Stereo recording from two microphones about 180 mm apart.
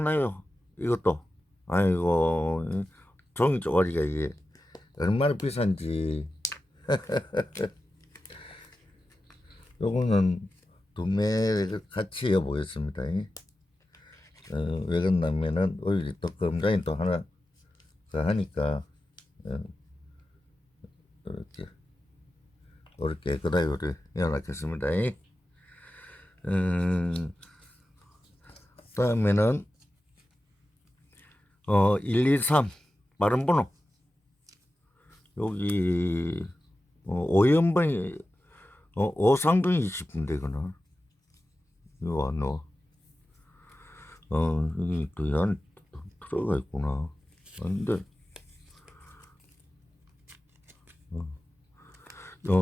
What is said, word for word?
나요 이것도. 아이고 종이 쪼가리가 이게 얼마나 비싼지. 요거는 두매 같이 여보겠습니다. 어, 왜 그러냐면은 오히려 또 검장이 또 하나 하니까 어, 이렇게 이렇게 그다음에 열어놨겠습니다. 음, 다음에는 어 일, 이, 삼 빠른 번호 여기 어, 오연번이 어, 오상등이 싶은데 이거는 이거 안 넣어. 어 여기 또 연 들어가 있구나. 안돼. 어.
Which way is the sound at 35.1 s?
10° left (ahead or behind).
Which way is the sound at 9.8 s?
40° left (ahead or behind).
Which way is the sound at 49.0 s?
15° left (ahead or behind).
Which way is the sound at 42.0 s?
15° left (ahead or behind).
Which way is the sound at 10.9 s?
25° left (ahead or behind).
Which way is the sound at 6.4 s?
20° left (ahead or behind).